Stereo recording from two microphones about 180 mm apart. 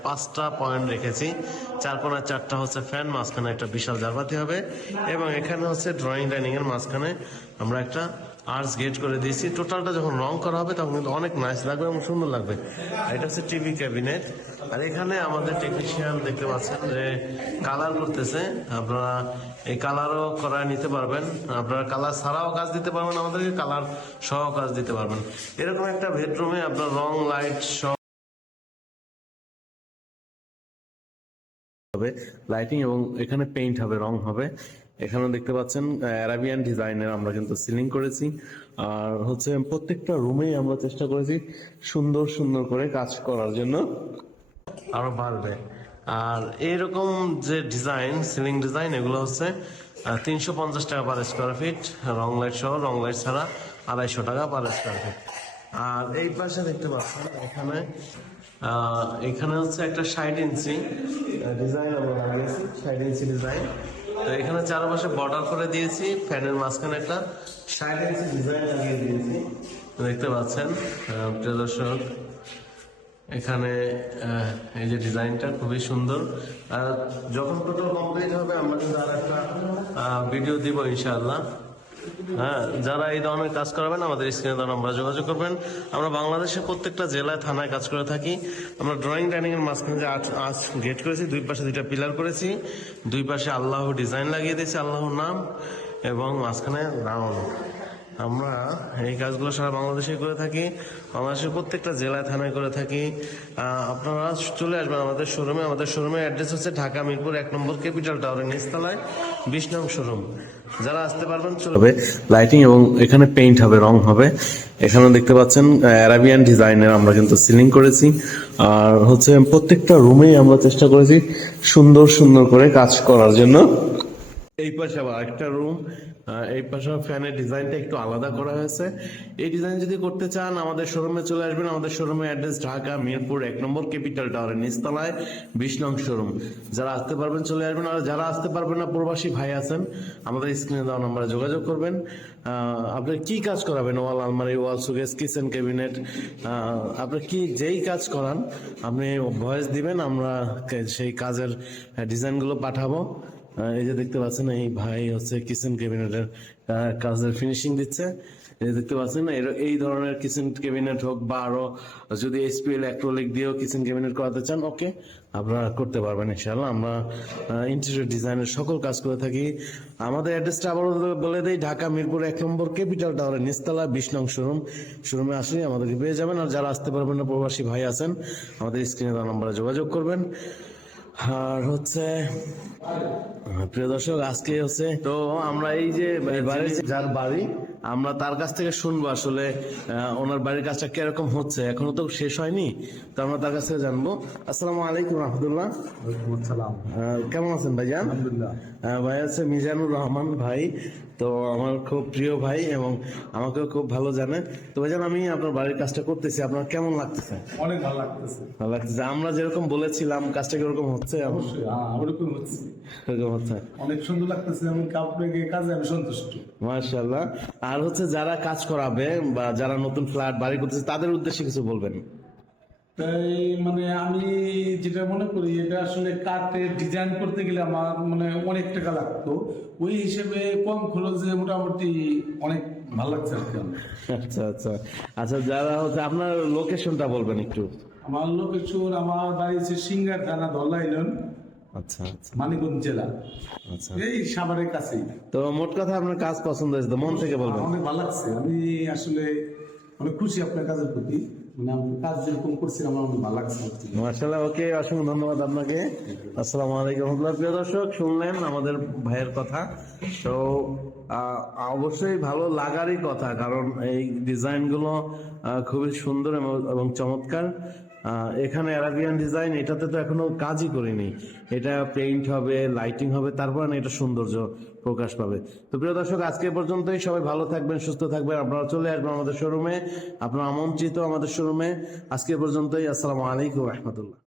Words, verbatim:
পাঁচটা পয়েন্ট রেখেছি, চার কোণার চারটা হচ্ছে ফ্যান, মাঝখানে একটা বিশাল জারবাতি হবে এবং এখানে হচ্ছে ড্রয়িং ডাইনিং এর মাঝখানে আমরা একটা আর্চ গেট করে দিয়েছি। টোটালটা যখন রং করা হবে তখন কিন্তু অনেক নাইস লাগবে এবং সুন্দর লাগবে। আর এটা হচ্ছে টিভি ক্যাবিনেট। আর এখানে আমাদের টেকনিশিয়ান দেখতে পাচ্ছেন যে কালার করতেছে, আপনারা এই কালারও করা নিতে পারবেন, আপনারা কালার ছাড়াও কাজ দিতে পারবেন, আমাদেরকে কালার সহ কাজ দিতে পারবেন। এরকম একটা বেডরুমে আপনার রং লাইট সহ হবে, লাইটিং এবং এখানে পেইন্ট হবে, রং হবে। এখানে দেখতে পাচ্ছেন আরাবিয়ান ডিজাইনের আমরা কিন্তু সিলিং করেছি। আর হচ্ছে প্রত্যেকটা রুমেই আমরা চেষ্টা করেছি সুন্দর সুন্দর করে কাজ করার জন্য, আরো বাড়বে। আর এইরকম যে ডিজাইন, সিলিং ডিজাইন, এগুলো হচ্ছে তিনশো পঞ্চাশ টাকা পার স্কোয়ার ফিট, রং লাইট সহ, রং লাইট ছাড়া আড়াইশো টাকা পার স্কোয়ার ফিট। আর এই পাশে দেখতে পাচ্ছেন এখানে এখানে হচ্ছে একটা ষাট ইঞ্চি ডিজাইন আমরা লাগিয়েছি, ষাট ইঞ্চি ডিজাইন। তো এখানে চারপাশে বর্ডার করে দিয়েছি, ফ্যানের মাঝখানে একটা ষাট ইঞ্চি ডিজাইন লাগিয়ে দিয়েছি, দেখতে পাচ্ছেন প্রিয় দর্শক। এখানে এই যে ডিজাইনটা খুবই সুন্দর। আর যখন টোটাল কমপ্লিট হবে আমরা কিন্তু আর একটা ভিডিও দিব ইনশাআল্লাহ। হ্যাঁ, যারা এই ধরনের কাজ করাবেন আমাদের স্ক্রিনে দেওয়া নাম্বারে যোগাযোগ করবেন। আমরা বাংলাদেশের প্রত্যেকটা জেলায়, থানায় কাজ করে থাকি। আমরা ড্রয়িং ডাইনিং এর মাঝখানে যে আট আজ গেট করেছি, দুই পাশে দুইটা পিলার করেছি, দুই পাশে আল্লাহ ডিজাইন লাগিয়ে দিয়েছি, আল্লাহর নাম, এবং মাঝখানে রাউন্ড। আমরা এই কাজগুলো সারা বাংলাদেশে করে থাকি, বাংলাদেশের প্রত্যেকটা জেলায়, থানায় করে থাকি। আপনারা চলে আসবেন আমাদের শোরুমে। আমাদের শোরুমের অ্যাড্রেস হচ্ছে ঢাকা মিরপুর এক নম্বর ক্যাপিটাল টাওয়ারের নিচতলায় বিশ নং শোরুম। যারা আসতে পারবেন চলে হবে। লাইটিং এবং এখানে পেইন্ট হবে, রং হবে। এখানে দেখতে পাচ্ছেন আরাবিয়ান ডিজাইনের আমরা কিন্তু সিলিং করেছি। আর হচ্ছে প্রত্যেকটা রুমেই আমরা চেষ্টা করেছি সুন্দর সুন্দর করে কাজ করার জন্য। এই পাশে আবার একটা রুম, এই পাশে ফ্যানের ডিজাইনটা একটু আলাদা করা হয়েছে। এই ডিজাইন যদি করতে চান আমাদের শোরুমে চলে আসবেন। আমাদের শোরুমের অ্যাড্রেস ঢাকা মিরপুর এক নম্বর ক্যাপিটাল টাওয়ারের নিচতলায় বিশ নং শোরুম। যারা আসতে পারবেন চলে আসবেন। আর যারা আসতে পারবেন না, প্রবাসী ভাই আছেন, আমাদের স্ক্রিনে দেওয়া নাম্বারে যোগাযোগ করবেন। আপনি কি কাজ করাবেন, ওয়াল আলমারি, ওয়াল শোকেস, কিচেন ক্যাবিনেট, আপনি কি যেই কাজ করান আপনি ভয়েস দিবেন, আমরা সেই কাজের ডিজাইনগুলো পাঠাবো। এই যে দেখতে পাচ্ছেন এই ভাই হচ্ছে কিচেন ক্যাবিনেটের কাজের ফিনিশিং দিচ্ছে। এই দেখতে পাচ্ছেন এই ধরনের কিচেন ক্যাবিনেট হোক বা আরো যদি এসপিএল অ্যাক্রিলিক দিয়েও কিচেন ক্যাবিনেট করাতে চান, ওকে আপনারা করতে পারবেন ইনশাআল্লাহ। আমরা ইন্টেরিয়র ডিজাইনের সকল কাজ করে থাকি। আমাদের অ্যাড্রেসটা আবার বলে দেই, ঢাকা মিরপুর এক নম্বর ক্যাপিটাল টাওয়ারের নিচতলা বিশ নং শোরুম। শোরুমে আসলে আমাদেরকে পেয়ে যাবেন। আর যারা আসতে পারবেন না, প্রবাসী ভাই আছেন, আমাদের স্ক্রিনে দেওয়া নাম্বারে যোগাযোগ করবেন। আর হচ্ছে প্রিয় দর্শক, আজকে হচ্ছে তো আমরা এই যে যার বাড়ি, আমরা তার কাছ থেকে শুনবো আসলে ওনার বাড়ির কাজটা কিরকম হচ্ছে, এখনো তো শেষ হয়নি, তো আমরা তার কাছ থেকে জানবো। আসসালামু আলাইকুম রহমতুল্লাহ। কেমন আছেন ভাইজান? আলহামদুলিল্লাহ। ভাই আছে মিজানুর রহমান ভাই, তো আমার খুব প্রিয় ভাই এবং আমাকেও খুব ভালো জানে। তো ভাইজান, আমি আপনার বাড়ির কাজটা করতেছি, আপনার কেমন লাগতেছে? অনেক ভালো লাগতেছে। ভালো লাগতেছে। আমরা যেরকম বলেছিলাম কাজটা কিরকম হচ্ছে? অবশ্যই ওরকম হচ্ছে, ওরকম হচ্ছে, অনেক সুন্দর লাগতেছে এবং আপনাকে কাজে আমি সন্তুষ্ট, মাশাআল্লাহ। আর হচ্ছে যারা কাজ করাবে বা যারা নতুন ফ্ল্যাট বাড়ি করতেছে তাদের উদ্দেশ্যে কিছু বলবেন? তাই মানে আমি যেটা মনে করি, এটা আসলে কাঠের ডিজাইন করতে গেলে আমার মানে অনেক টাকা লাগতো, ওই হিসেবে কম খরচে মোটামুটি অনেক ভালো লাগছে আর কি। আচ্ছা আচ্ছা আচ্ছা যারা হচ্ছে, আপনার লোকেশনটা বলবেন একটু? আমার লোকেশন, আমার বাড়ি হচ্ছে সিঙ্গার থানা, ধলা ইউনিয়ন, আচ্ছা মানিকগঞ্জ জেলা, আচ্ছা এই সাভারের কাছে। তো মোট কথা আপনার কাজ পছন্দ হয়েছে, মন থেকে বলবেন? অনেক ভালো লাগছে, আমি আসলে অনেক খুশি আপনার কাজের প্রতি, মানে আমি কাজ যেরকম করছি আমার অনেক ভালো লাগছে। মাশাআল্লাহ, ওকে, অসংখ্য ধন্যবাদ আপনাকে। আসসালামু আলাইকুম। প্রিয় দর্শক, শুনলেন আমাদের ভাইয়ের কথা, তো অবশ্যই ভালো লাগারই কথা, কারণ এই ডিজাইনগুলো খুবই সুন্দর এবং চমৎকার। এখানে আরাবিয়ান ডিজাইন, এটাতে তো এখনো কাজই করিনি, এটা পেইন্ট হবে, লাইটিং হবে, তারপর এটা সৌন্দর্য প্রকাশ পাবে। তো প্রিয় দর্শক, আজকে পর্যন্তই। সবাই ভালো থাকবেন, সুস্থ থাকবেন। আপনারা চলে আসবেন আমাদের শোরুমে, আপনারা আমন্ত্রিত আমাদের শোরুমে। আজকে পর্যন্তই। আসসালামু আলাইকুম রহমতুল্লাহ।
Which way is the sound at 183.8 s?
Centre (ahead or behind).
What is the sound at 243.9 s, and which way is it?
A man's voice, centre (ahead or behind).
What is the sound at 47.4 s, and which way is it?
A man's voice, centre (ahead or behind).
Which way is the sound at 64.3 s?
Centre (ahead or behind).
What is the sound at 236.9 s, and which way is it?
A man's voice, centre (ahead or behind).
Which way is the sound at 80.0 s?
Centre (ahead or behind).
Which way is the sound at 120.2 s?
25° left (ahead or behind).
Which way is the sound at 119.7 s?
10° left (ahead or behind).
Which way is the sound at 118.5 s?
5° right (ahead or behind).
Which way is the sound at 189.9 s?
5° right (ahead or behind).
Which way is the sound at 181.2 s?
5° left (ahead or behind).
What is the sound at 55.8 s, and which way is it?
Speech, 10° left (ahead or behind).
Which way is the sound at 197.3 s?
15° right (ahead or behind).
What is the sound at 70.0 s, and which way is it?
A man's voice, centre (ahead or behind).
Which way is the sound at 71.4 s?
Centre (ahead or behind).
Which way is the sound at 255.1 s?
25° right (ahead or behind).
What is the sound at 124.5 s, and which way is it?
Speech, centre (ahead or behind).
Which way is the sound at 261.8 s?
15° left (ahead or behind).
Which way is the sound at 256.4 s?
Centre (ahead or behind).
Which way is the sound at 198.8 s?
20° right (ahead or behind).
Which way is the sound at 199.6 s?
10° right (ahead or behind).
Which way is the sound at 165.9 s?
Centre (ahead or behind).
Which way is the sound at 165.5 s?
15° left (ahead or behind).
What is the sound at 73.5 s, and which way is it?
A man's voice, centre (ahead or behind).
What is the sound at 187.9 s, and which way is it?
A man's voice, 5° left (ahead or behind).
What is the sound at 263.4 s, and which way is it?
A man's voice, centre (ahead or behind).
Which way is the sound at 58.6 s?
Centre (ahead or behind).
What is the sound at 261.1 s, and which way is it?
A man's voice, centre (ahead or behind).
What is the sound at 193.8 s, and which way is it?
Speech, 30° right (ahead or behind).